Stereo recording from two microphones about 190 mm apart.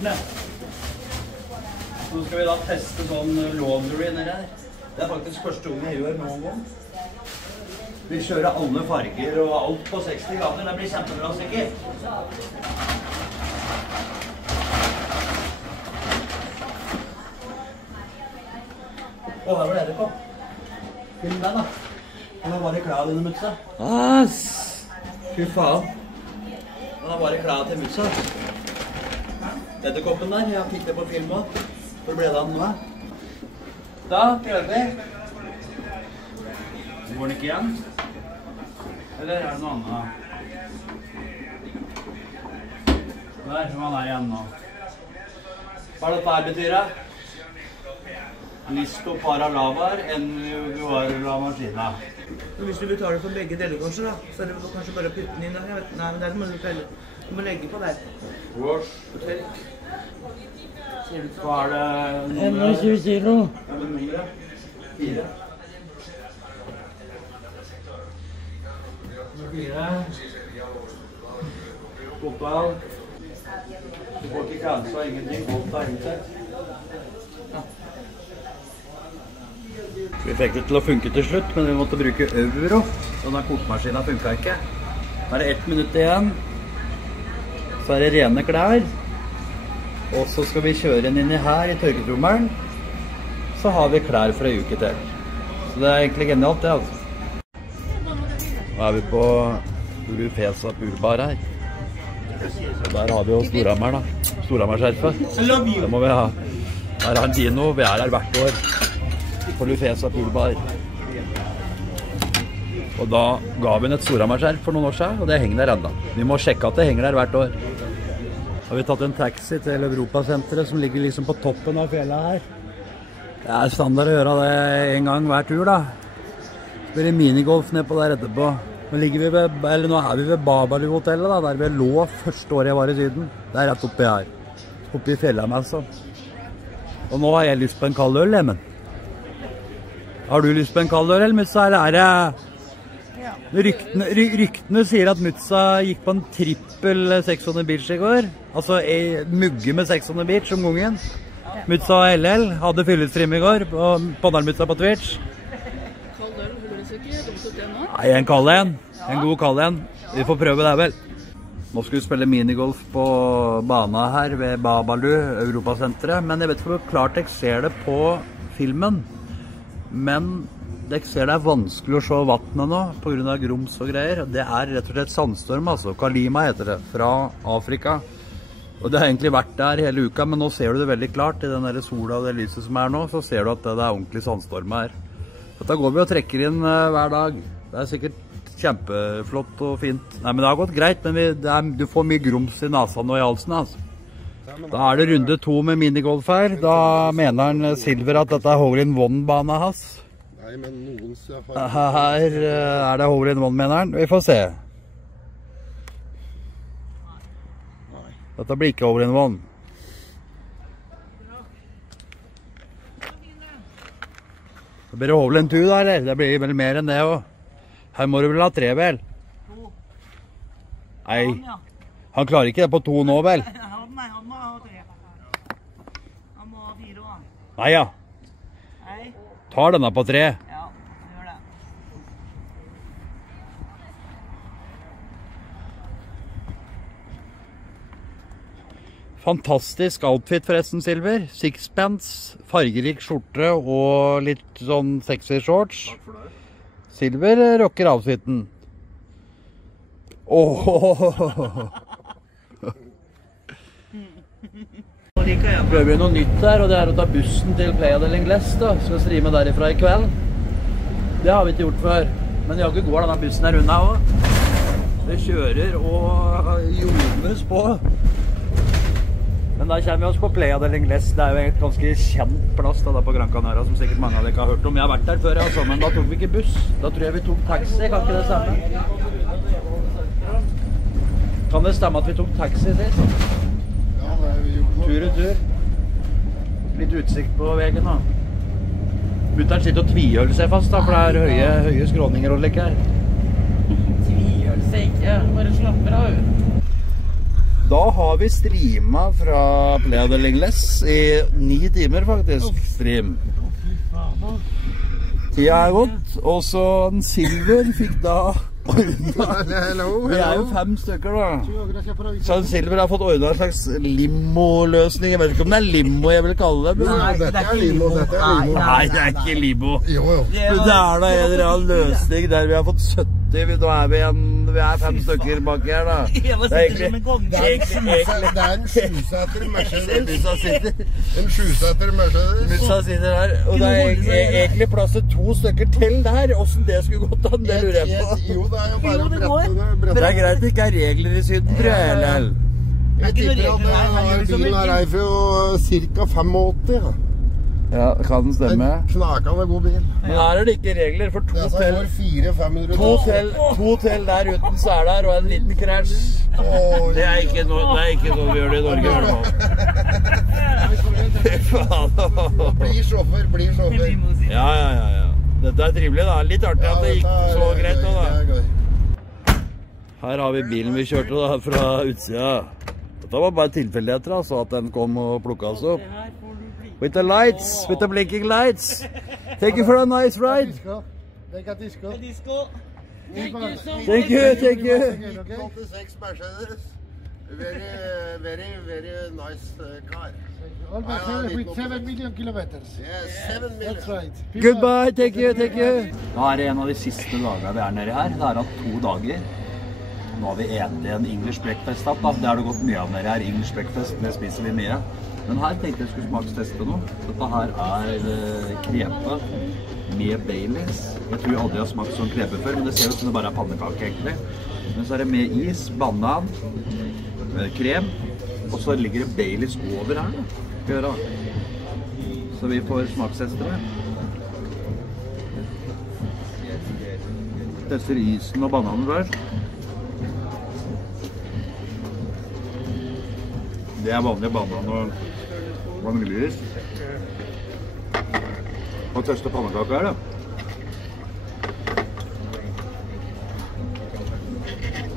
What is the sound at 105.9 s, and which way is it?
Speech, centre (ahead or behind).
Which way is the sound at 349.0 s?
Centre (ahead or behind).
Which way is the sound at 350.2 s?
25° right (ahead or behind).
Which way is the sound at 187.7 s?
25° left (ahead or behind).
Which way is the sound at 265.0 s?
10° left (ahead or behind).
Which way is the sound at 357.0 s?
15° left (ahead or behind).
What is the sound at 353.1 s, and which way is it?
Speech, 20° left (ahead or behind).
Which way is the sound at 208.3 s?
10° left (ahead or behind).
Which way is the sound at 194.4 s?
5° left (ahead or behind).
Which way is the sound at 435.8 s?
Centre (ahead or behind).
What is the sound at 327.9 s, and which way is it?
Speech, 65° left (ahead or behind).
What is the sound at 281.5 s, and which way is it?
Speech, centre (ahead or behind).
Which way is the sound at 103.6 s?
Centre (ahead or behind).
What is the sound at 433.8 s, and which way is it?
Speech, centre (ahead or behind).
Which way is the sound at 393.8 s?
Centre (ahead or behind).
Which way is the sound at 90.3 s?
15° left (ahead or behind).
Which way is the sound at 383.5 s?
35° left (ahead or behind).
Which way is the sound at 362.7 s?
50° right (ahead or behind).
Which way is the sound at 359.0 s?
55° right (ahead or behind).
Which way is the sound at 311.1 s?
10° left (ahead or behind).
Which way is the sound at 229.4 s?
5° left (ahead or behind).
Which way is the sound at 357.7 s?
Centre (ahead or behind).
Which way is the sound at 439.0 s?
Centre (ahead or behind).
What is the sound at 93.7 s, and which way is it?
A man's voice, 10° left (ahead or behind).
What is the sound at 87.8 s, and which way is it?
Speech, 10° left (ahead or behind).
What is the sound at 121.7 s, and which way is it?
Speech, 40° left (ahead or behind).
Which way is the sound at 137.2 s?
5° left (ahead or behind).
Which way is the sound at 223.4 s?
40° left (ahead or behind).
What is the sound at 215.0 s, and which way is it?
Speech, 10° left (ahead or behind).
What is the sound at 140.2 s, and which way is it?
A man's voice, 10° left (ahead or behind).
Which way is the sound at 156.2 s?
65° left (ahead or behind).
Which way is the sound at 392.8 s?
30° left (ahead or behind).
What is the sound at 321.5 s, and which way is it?
Speech, 10° right (ahead or behind).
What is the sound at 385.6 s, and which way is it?
Speech, 35° left (ahead or behind).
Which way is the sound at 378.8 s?
40° left (ahead or behind).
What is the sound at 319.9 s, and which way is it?
Speech, 50° right (ahead or behind).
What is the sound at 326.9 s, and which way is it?
Speech, 70° left (ahead or behind).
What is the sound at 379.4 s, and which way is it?
Speech, 15° left (ahead or behind).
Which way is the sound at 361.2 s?
Centre (ahead or behind).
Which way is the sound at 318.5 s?
25° left (ahead or behind).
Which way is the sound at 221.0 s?
5° left (ahead or behind).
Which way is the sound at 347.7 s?
20° right (ahead or behind).